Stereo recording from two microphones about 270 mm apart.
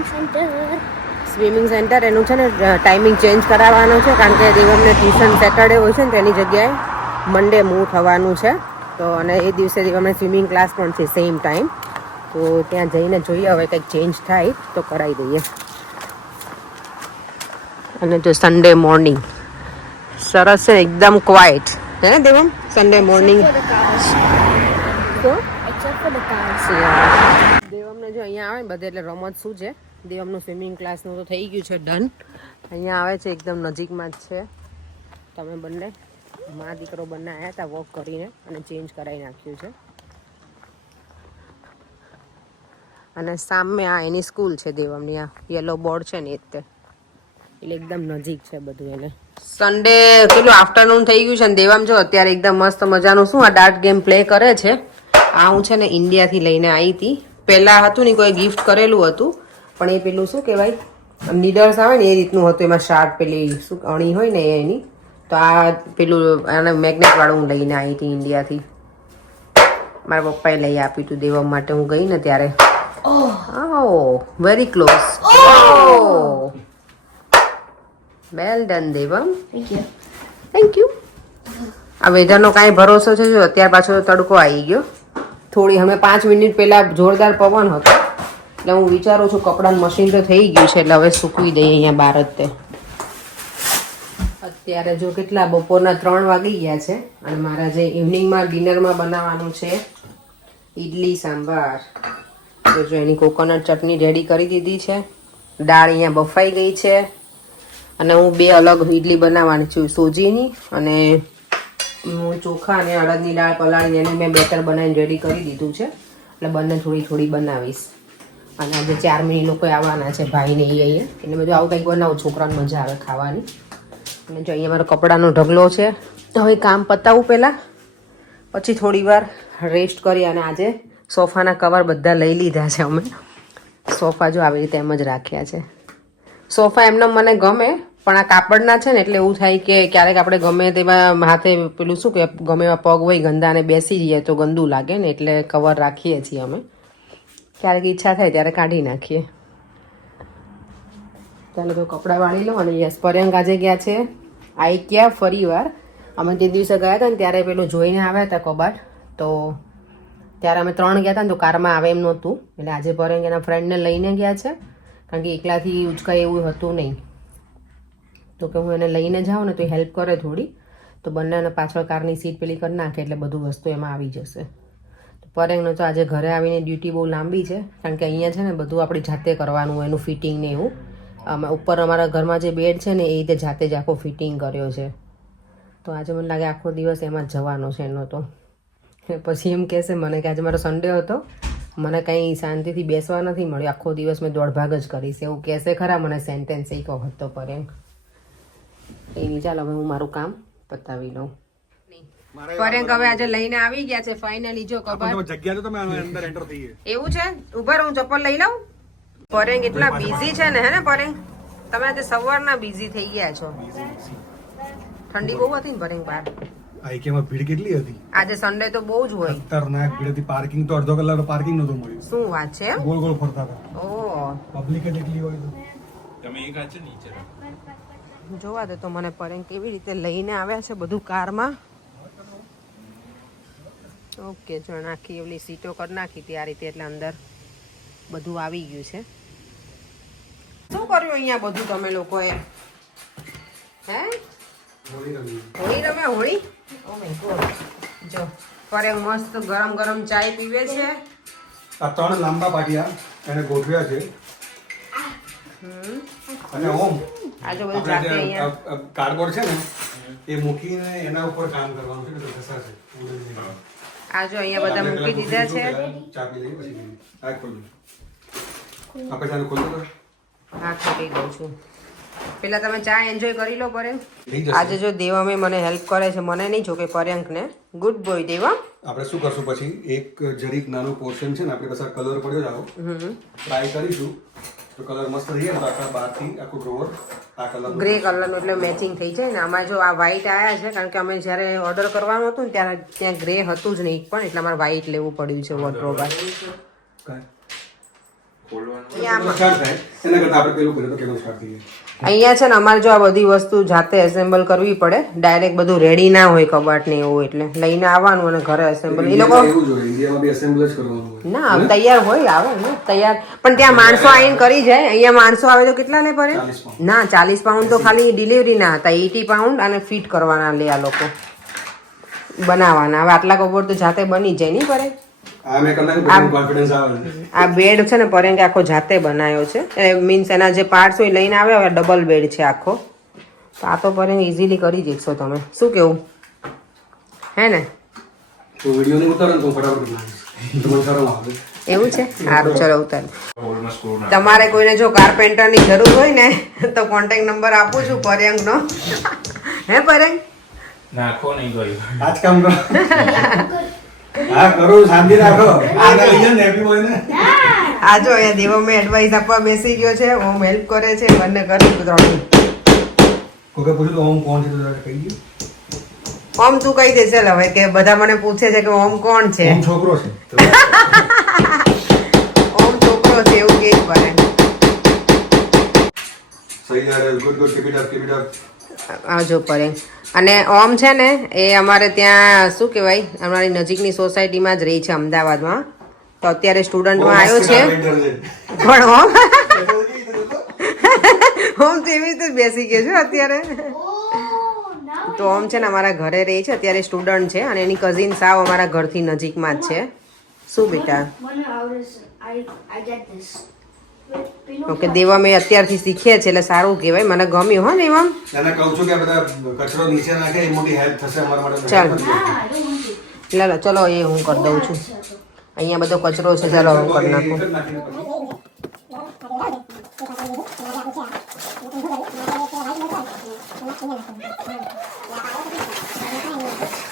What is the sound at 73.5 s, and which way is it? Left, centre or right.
Speech, centre.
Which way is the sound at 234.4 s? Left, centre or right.
Centre.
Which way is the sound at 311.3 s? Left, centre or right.
Centre.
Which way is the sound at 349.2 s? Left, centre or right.
Centre.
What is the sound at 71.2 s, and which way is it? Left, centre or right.
Speech, centre.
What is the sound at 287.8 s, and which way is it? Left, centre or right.
A woman's voice, centre.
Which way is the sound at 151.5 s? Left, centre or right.
Centre.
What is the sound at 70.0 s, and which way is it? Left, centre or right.
A woman's voice, centre.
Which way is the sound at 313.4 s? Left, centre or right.
Centre.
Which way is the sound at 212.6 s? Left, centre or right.
Centre.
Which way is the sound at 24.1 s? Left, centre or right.
Right.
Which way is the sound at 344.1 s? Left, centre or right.
Centre.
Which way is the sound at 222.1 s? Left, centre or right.
Centre.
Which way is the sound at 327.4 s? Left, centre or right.
Centre.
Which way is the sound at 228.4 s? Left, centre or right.
Centre.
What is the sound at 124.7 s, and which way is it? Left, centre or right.
A woman's voice, centre.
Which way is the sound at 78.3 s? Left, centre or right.
Centre.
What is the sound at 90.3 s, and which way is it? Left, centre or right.
Speech, left.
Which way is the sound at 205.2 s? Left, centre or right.
Centre.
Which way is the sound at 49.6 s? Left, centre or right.
Centre.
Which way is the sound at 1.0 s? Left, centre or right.
Left.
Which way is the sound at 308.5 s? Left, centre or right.
Centre.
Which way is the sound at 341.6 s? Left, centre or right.
Centre.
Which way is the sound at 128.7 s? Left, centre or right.
Centre.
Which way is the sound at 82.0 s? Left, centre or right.
Centre.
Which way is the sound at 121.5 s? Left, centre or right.
Centre.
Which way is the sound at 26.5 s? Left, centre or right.
Centre.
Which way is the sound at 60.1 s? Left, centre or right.
Centre.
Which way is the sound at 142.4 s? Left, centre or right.
Centre.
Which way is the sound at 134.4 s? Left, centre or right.
Centre.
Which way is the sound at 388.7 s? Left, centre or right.
Centre.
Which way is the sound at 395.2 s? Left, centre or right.
Centre.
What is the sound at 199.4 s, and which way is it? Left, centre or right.
A woman's voice, centre.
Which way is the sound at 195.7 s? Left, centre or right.
Centre.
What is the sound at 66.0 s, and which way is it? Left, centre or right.
A woman's voice, left.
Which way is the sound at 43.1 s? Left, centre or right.
Centre.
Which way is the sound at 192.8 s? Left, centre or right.
Centre.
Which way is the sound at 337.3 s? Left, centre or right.
Centre.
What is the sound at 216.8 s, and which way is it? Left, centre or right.
A man's voice, centre.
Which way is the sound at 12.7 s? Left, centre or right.
Centre.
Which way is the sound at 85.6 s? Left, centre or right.
Centre.